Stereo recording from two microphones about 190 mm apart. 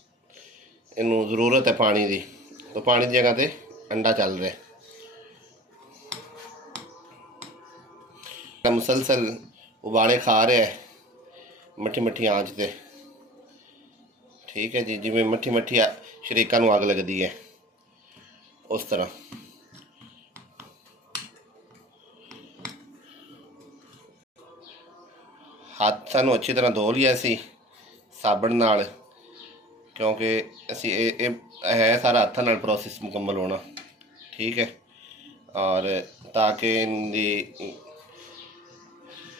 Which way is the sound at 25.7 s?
35° right (ahead or behind).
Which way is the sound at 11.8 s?
40° right (ahead or behind).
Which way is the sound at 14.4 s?
40° right (ahead or behind).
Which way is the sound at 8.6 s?
40° right (ahead or behind).